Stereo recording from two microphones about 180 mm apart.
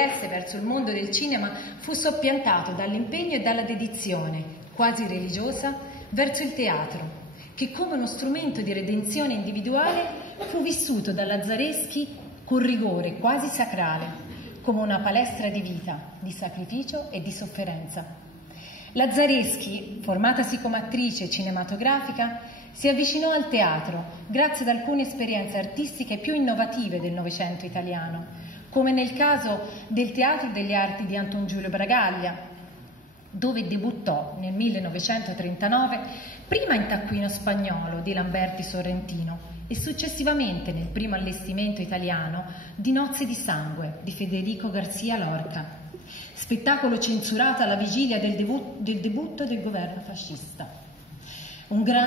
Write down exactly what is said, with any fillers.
verso il mondo del cinema fu soppiantato dall'impegno e dalla dedizione, quasi religiosa, verso il teatro, che come uno strumento di redenzione individuale fu vissuto da Lazzareschi con rigore quasi sacrale, come una palestra di vita, di sacrificio e di sofferenza. Lazzareschi, formatasi come attrice cinematografica, si avvicinò al teatro grazie ad alcune esperienze artistiche più innovative del Novecento italiano, come nel caso del Teatro delle Arti di Anton Giulio Bragaglia, dove debuttò nel millenovecentotrentanove prima in Taccuino Spagnolo di Lamberti Sorrentino e successivamente nel primo allestimento italiano di Nozze di sangue di Federico Garcia Lorca, spettacolo censurato alla vigilia del, del debutto del governo fascista. Un gran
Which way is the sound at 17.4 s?
45° left (ahead or behind).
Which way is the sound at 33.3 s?
45° left (ahead or behind).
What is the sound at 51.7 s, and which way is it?
Speech, 40° left (ahead or behind).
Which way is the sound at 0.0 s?
50° left (ahead or behind).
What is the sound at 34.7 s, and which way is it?
A woman's voice, 45° left (ahead or behind).